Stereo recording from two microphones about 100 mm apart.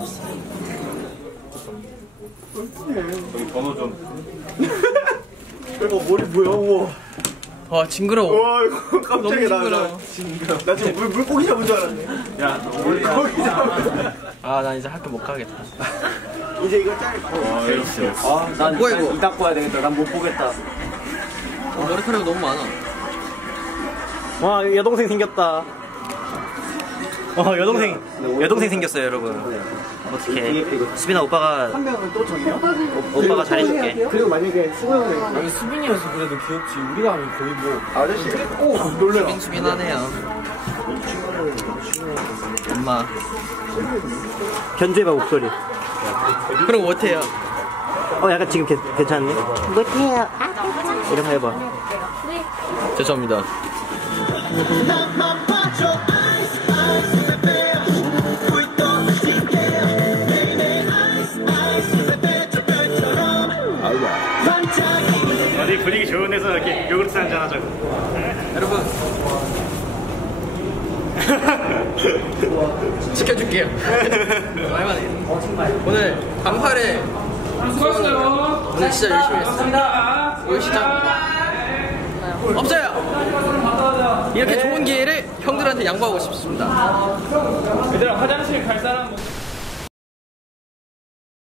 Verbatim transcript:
저기 번호 좀. 어, 머리 뭐야? 우와. 와, 징그러워. 와, 이거 깜짝이야. 나 징그러워. 나 지금 물, 물고기 잡은 줄 알았네. 야, 물고기 잡은. 아, 난 이제 학교 못 가겠다. 이제 이거 짧고. 아, 이렇게. 아, 난 뭐야, 이거? 이 닦고 와야 되겠다. 난 못 보겠다. 어, 머리카락이 너무 많아. 와, 여동생 생겼다. 어, 여동생. 여동생 생겼어요, 여러분. 어떻게? 수빈아, 오빠가. 한 명은 또 저기요? 오빠가 잘해줄게. 그리고 만약에 수고 형이. 아니, 수빈이어서 그래도 귀엽지. 우리가 하면 거의 뭐. 아저씨. 오, 놀래라. 수빈, 수빈 하네요. 엄마. 견주해봐, 목소리. 그럼 못해요. 어, 약간 지금 개, 괜찮니? 못해요. 이렇게 해봐. 죄송합니다. 어디 분위기 좋은 데서 이렇게 요구르트 한잔 하자고. 여러분 지켜줄게요. 오늘 반팔에 수고하셨어요. 오늘 진짜 열심히 했어요. 오늘 시작 없어요. 이렇게 좋은 기회를 형들한테 양보하고 싶습니다. 얘들아, 화장실 갈 사람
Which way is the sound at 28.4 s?
10° right (ahead or behind).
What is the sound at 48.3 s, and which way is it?
Speech, 10° left (ahead or behind).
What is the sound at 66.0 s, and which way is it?
A man's voice, 10° right (ahead or behind).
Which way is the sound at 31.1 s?
5° right (ahead or behind).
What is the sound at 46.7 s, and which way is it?
Speech, centre (ahead or behind).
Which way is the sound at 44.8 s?
10° left (ahead or behind).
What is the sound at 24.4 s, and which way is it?
A man's voice, 20° left (ahead or behind).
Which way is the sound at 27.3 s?
15° right (ahead or behind).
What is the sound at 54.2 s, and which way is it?
Music, 40° left (ahead or behind).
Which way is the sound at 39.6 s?
10° right (ahead or behind).